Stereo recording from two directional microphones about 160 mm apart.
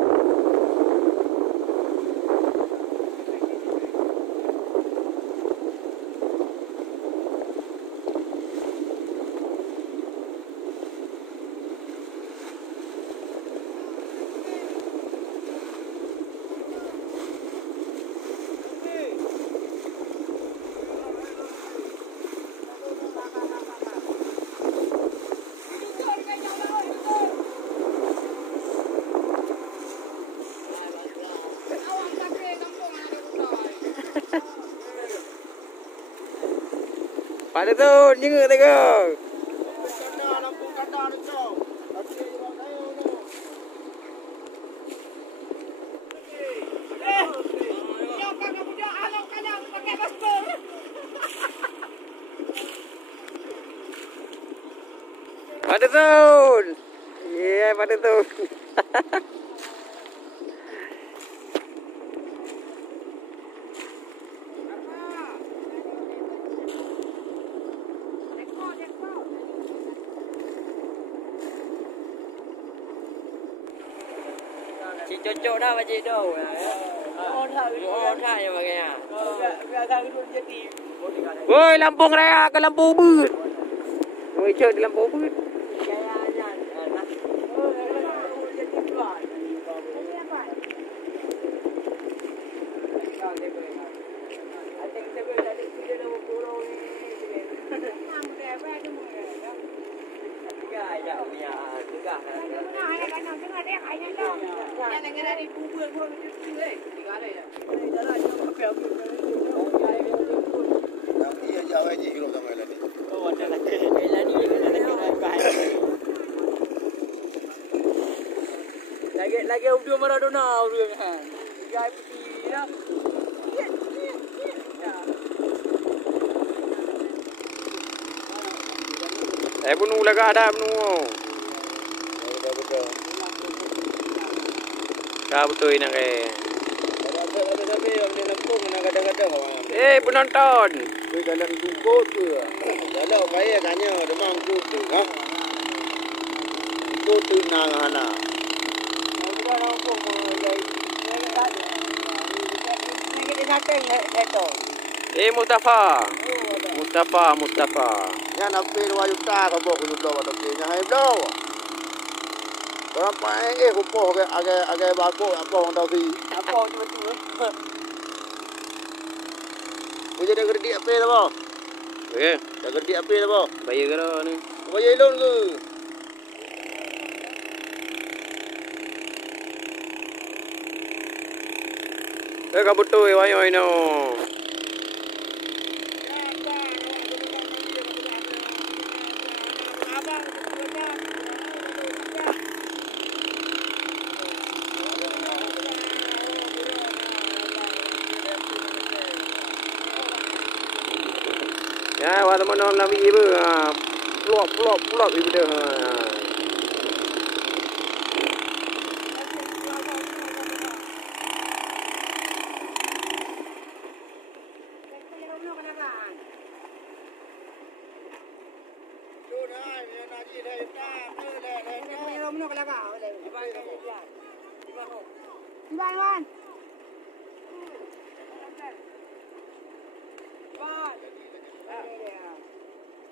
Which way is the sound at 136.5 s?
15° left (ahead or behind).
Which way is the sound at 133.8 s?
20° left (ahead or behind).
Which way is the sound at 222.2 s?
35° right (ahead or behind).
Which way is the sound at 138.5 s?
50° left (ahead or behind).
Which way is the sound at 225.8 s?
25° right (ahead or behind).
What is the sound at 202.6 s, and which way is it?
Speech, 15° left (ahead or behind).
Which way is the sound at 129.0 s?
10° left (ahead or behind).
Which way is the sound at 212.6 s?
5° left (ahead or behind).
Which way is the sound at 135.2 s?
5° left (ahead or behind).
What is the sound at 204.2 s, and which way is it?
Speech, 10° right (ahead or behind).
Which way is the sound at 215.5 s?
40° right (ahead or behind).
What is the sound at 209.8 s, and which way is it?
Wood, centre (ahead or behind).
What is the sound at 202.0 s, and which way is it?
Vehicle, 15° left (ahead or behind).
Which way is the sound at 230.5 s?
30° right (ahead or behind).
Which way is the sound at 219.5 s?
55° left (ahead or behind).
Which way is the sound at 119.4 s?
25° right (ahead or behind).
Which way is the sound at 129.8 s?
10° left (ahead or behind).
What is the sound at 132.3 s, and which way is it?
Vehicle, 20° left (ahead or behind).